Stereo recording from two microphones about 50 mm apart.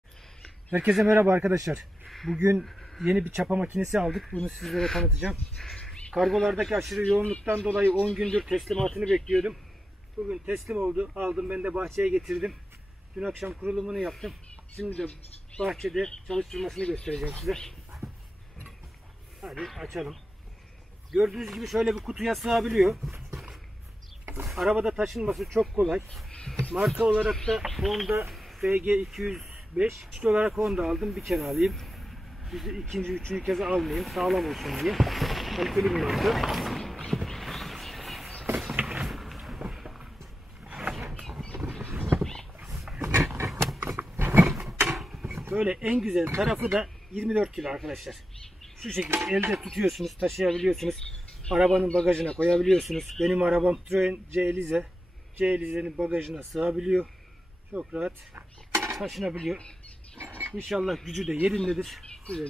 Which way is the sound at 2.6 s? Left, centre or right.
Centre.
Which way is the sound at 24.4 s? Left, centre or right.
Centre.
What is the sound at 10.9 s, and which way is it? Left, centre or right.
Speech, right.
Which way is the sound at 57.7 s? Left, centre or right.
Right.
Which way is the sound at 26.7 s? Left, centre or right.
Centre.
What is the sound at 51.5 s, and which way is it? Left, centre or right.
Speech, left.